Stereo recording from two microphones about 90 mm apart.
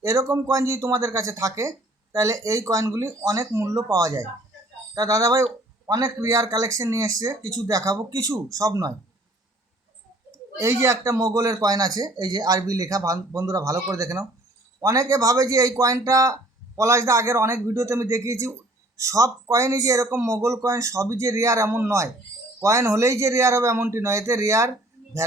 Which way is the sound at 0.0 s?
35° right (ahead or behind).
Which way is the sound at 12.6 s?
40° right (ahead or behind).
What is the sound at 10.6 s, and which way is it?
Speech, 35° right (ahead or behind).